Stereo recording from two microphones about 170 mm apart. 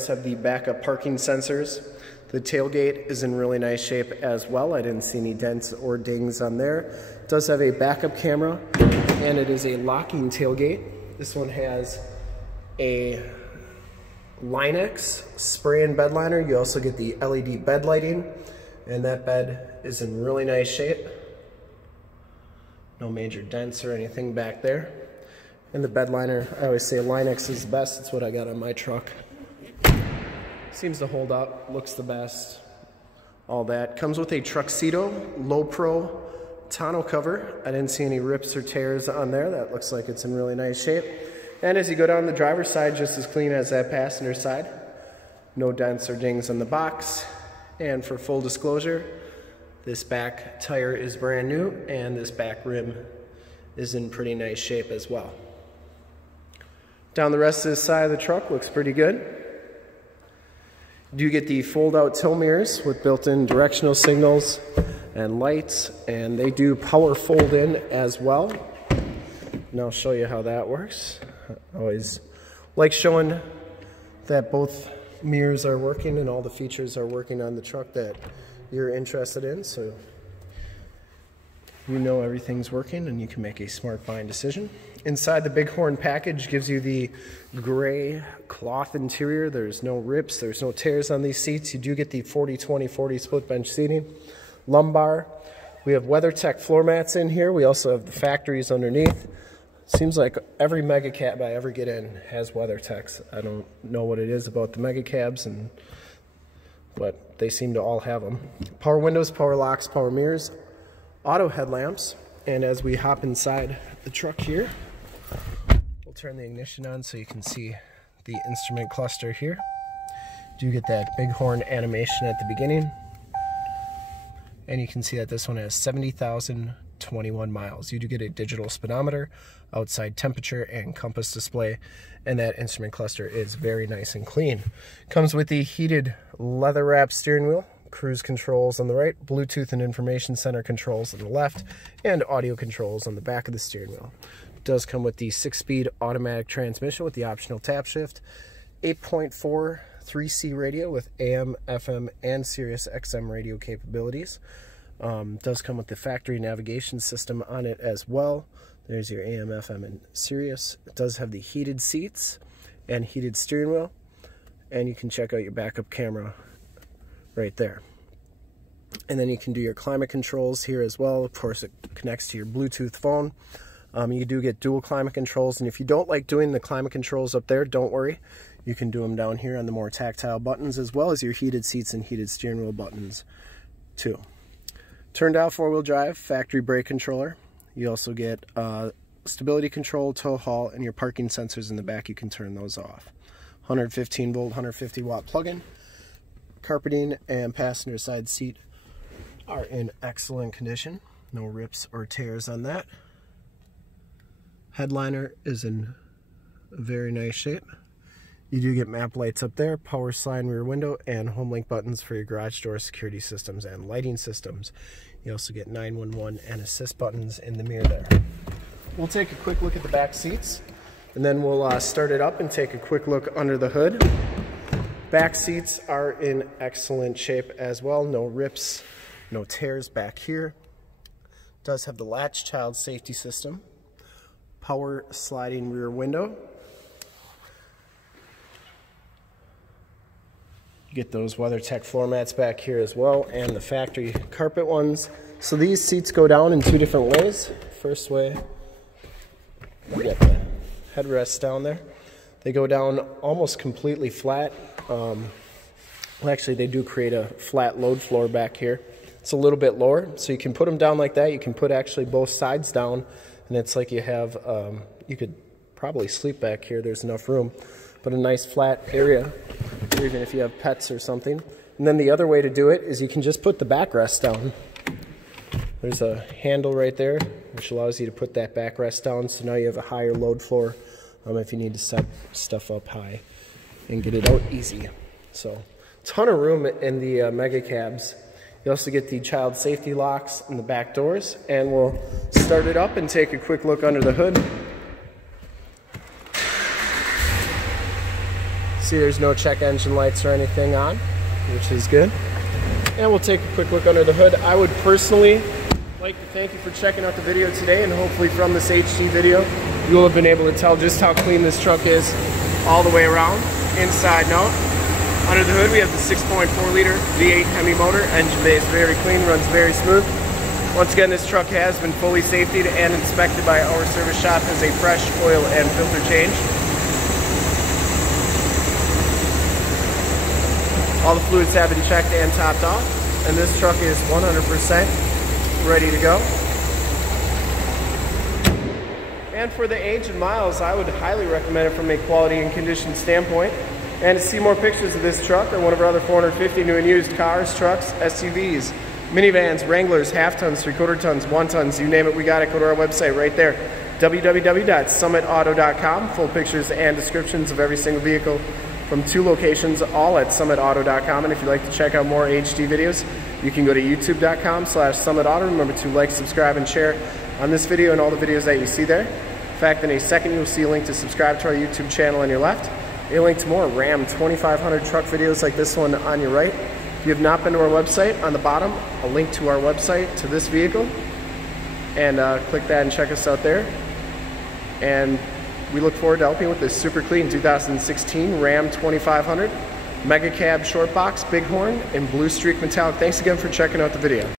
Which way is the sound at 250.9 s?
10° right (ahead or behind).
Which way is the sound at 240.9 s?
Centre (ahead or behind).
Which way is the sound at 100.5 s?
10° right (ahead or behind).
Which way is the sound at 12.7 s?
30° right (ahead or behind).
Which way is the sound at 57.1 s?
5° left (ahead or behind).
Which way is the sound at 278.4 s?
5° right (ahead or behind).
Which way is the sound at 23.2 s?
5° right (ahead or behind).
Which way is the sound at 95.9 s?
5° right (ahead or behind).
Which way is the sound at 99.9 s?
25° right (ahead or behind).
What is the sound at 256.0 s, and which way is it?
A man's voice, 15° right (ahead or behind).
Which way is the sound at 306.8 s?
25° right (ahead or behind).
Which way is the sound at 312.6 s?
Centre (ahead or behind).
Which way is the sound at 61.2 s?
Centre (ahead or behind).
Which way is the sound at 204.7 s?
5° left (ahead or behind).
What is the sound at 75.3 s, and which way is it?
Speech, 50° right (ahead or behind).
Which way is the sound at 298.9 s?
25° right (ahead or behind).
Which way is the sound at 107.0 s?
5° right (ahead or behind).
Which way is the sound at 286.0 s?
10° right (ahead or behind).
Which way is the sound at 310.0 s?
45° right (ahead or behind).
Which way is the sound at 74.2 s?
25° right (ahead or behind).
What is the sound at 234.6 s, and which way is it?
Speech, 20° left (ahead or behind).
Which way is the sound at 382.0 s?
5° right (ahead or behind).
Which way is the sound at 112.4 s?
45° right (ahead or behind).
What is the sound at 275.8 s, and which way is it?
A man's voice, 10° right (ahead or behind).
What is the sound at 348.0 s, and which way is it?
A man's voice, centre (ahead or behind).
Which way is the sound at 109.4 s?
20° right (ahead or behind).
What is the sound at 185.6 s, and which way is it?
Speech, 10° right (ahead or behind).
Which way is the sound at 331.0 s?
10° left (ahead or behind).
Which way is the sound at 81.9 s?
10° right (ahead or behind).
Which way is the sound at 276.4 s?
5° left (ahead or behind).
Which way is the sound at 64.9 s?
10° right (ahead or behind).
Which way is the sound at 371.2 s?
5° right (ahead or behind).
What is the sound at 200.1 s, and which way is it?
Speech, 10° right (ahead or behind).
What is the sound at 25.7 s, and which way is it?
A man's voice, 15° right (ahead or behind).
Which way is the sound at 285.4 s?
35° right (ahead or behind).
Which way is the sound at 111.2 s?
10° right (ahead or behind).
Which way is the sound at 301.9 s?
50° right (ahead or behind).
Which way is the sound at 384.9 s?
10° right (ahead or behind).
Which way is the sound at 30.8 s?
50° right (ahead or behind).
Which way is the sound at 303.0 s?
35° right (ahead or behind).